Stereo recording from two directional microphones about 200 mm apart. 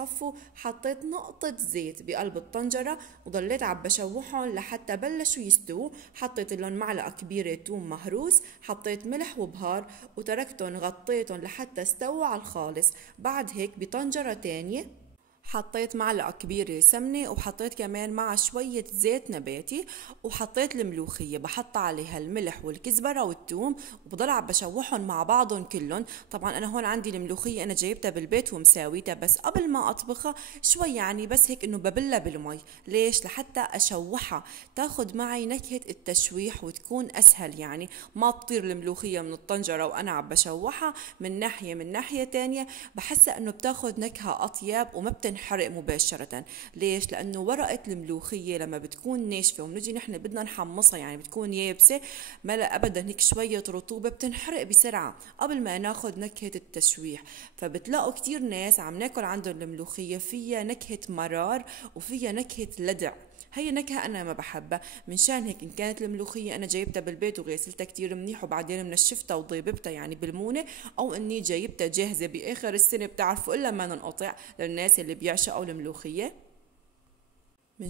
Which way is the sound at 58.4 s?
45° right (ahead or behind).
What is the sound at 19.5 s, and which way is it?
A woman's voice, 45° right (ahead or behind).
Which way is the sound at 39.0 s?
45° right (ahead or behind).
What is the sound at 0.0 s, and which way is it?
A woman's voice, 45° right (ahead or behind).